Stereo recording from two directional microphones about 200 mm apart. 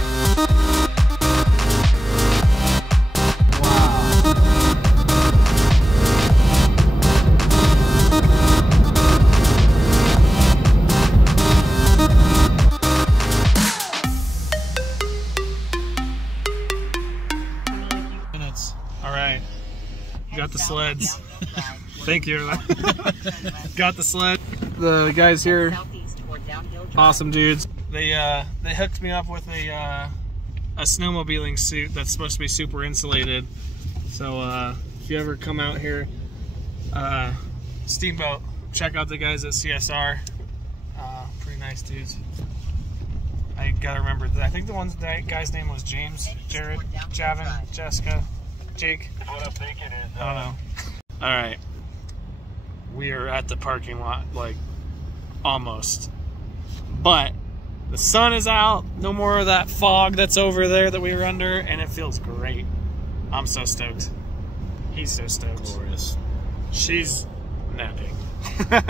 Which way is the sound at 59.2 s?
25° left (ahead or behind).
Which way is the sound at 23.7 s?
Centre (ahead or behind).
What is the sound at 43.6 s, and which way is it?
Speech, 10° left (ahead or behind).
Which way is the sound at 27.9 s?
10° left (ahead or behind).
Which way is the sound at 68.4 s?
5° left (ahead or behind).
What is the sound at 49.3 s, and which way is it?
Speech, 25° left (ahead or behind).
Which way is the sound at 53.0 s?
10° left (ahead or behind).